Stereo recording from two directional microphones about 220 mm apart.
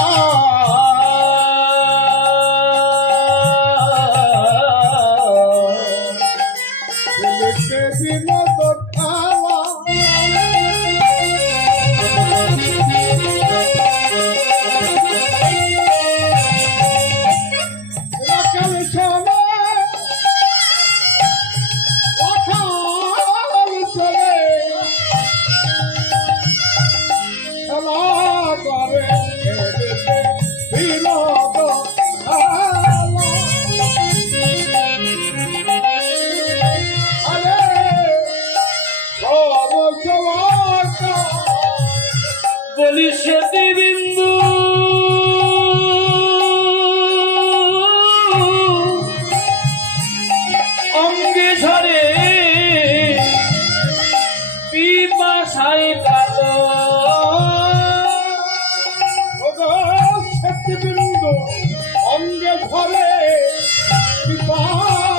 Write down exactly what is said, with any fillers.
বলি সেটি বিন্দু অঙ্গে ঝরে পিপাসায় সেটি বিন্দু অঙ্গে ঝরে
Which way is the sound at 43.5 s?
10° left (ahead or behind).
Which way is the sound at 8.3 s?
10° left (ahead or behind).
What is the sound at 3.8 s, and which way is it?
Music, 10° left (ahead or behind).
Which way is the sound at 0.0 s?
10° left (ahead or behind).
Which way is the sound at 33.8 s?
10° left (ahead or behind).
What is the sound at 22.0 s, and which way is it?
Music, 10° left (ahead or behind).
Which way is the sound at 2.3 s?
40° left (ahead or behind).